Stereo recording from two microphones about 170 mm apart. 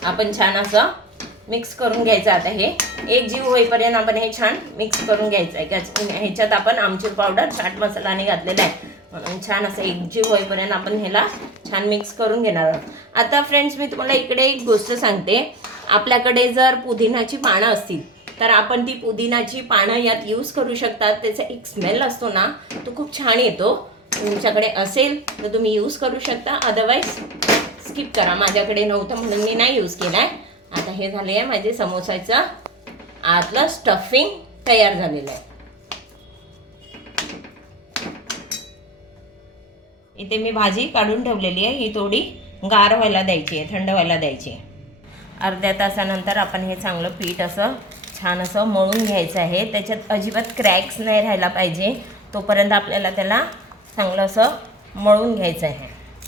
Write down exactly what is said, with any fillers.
आपण छान असं मिक्स करून घ्यायचं. आता हे एक जीव होईपर्यंत आपण हे छान मिक्स करून घ्यायचं आहे. ह्याच्यात आपण आमचूर पावडर चाट मसालाने घातलेला आहे म्हणून छान असं एक जीव होईपर्यंत आपण ह्याला छान मिक्स करून घेणार आहोत. आता फ्रेंड्स मी तुम्हाला इकडे एक गोष्ट सांगते. आपल्याकडे जर पुदिनाची पानं असतील तर आपण ती पुदिनाची पानं यात यूज करू शकतात. त्याचा एक स्मेल असतो ना तो खूप छान येतो. तुमच्याकडे असेल तर तुम्ही यूज करू शकता, अदरवाईज स्किप करा. माझ्याकडे नव्हतं म्हणून मी नाही यूज केला आहे. आता हे झाले आहे माझे समोसाचं आतलं स्टफिंग तयार झालेलं आहे. इथे मी भाजी काढून ठेवलेली आहे. ही थोडी गार व्हायला द्यायची आहे, थंड व्हायला द्यायची आहे. अर्ध्या तासानंतर आपण हे चांगलं पीठ असं छान असं मळून घ्यायचं आहे. त्याच्यात अजिबात क्रॅक्स नाही राहायला पाहिजे तोपर्यंत आपल्याला त्याला चांगलं असं मळून घ्यायचं आहे.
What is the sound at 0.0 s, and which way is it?
A woman's voice, 25° right (ahead or behind).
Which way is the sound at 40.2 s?
40° left (ahead or behind).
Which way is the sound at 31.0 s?
30° right (ahead or behind).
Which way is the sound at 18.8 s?
30° right (ahead or behind).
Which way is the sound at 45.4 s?
10° right (ahead or behind).